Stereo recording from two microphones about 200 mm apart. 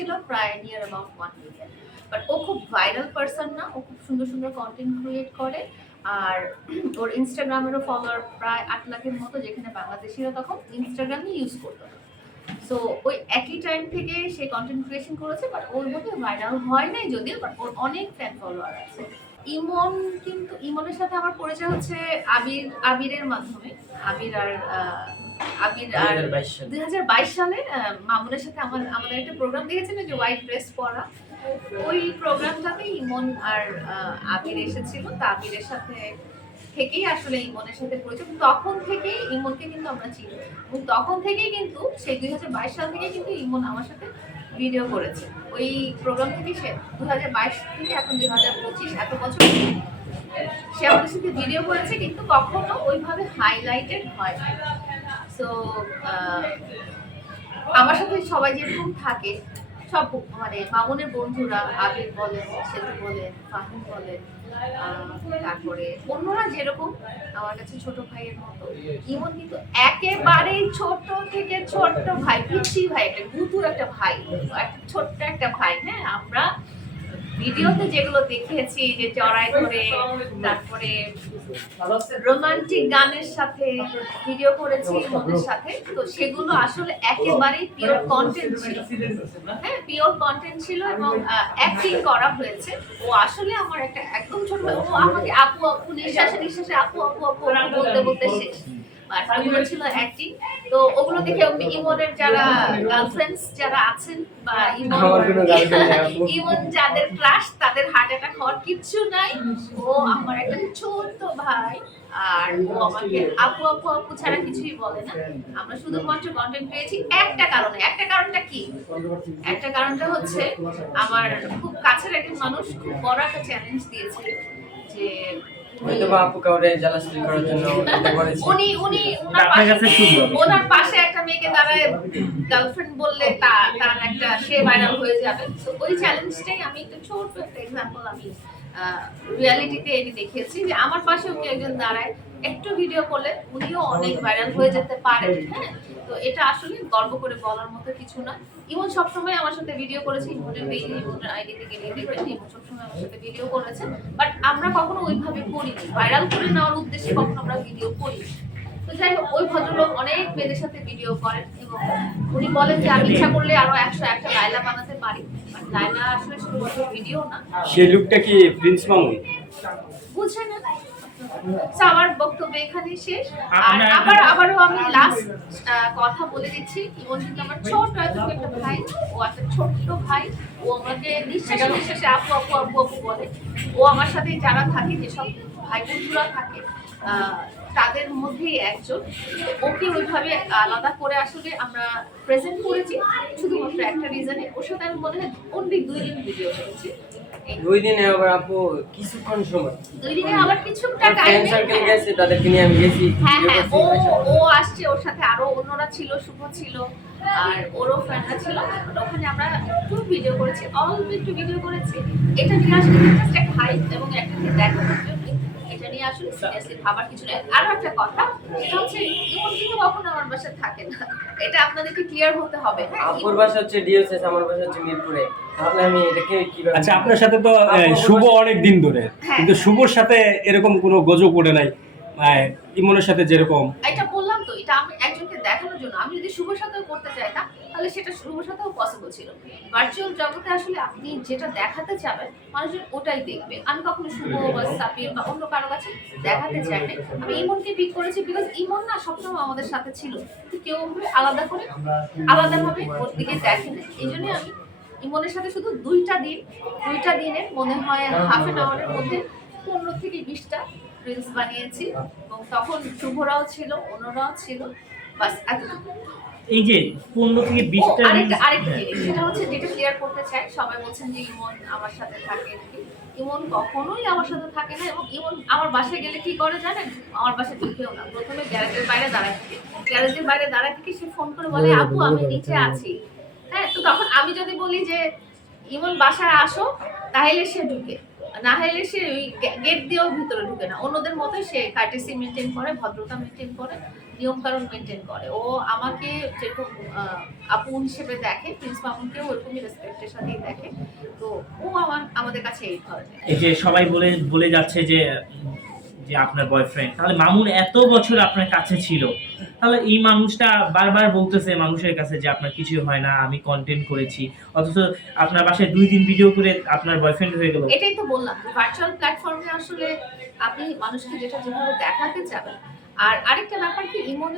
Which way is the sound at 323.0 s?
5° left (ahead or behind).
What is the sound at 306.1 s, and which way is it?
Speech, 60° right (ahead or behind).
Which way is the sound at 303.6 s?
60° right (ahead or behind).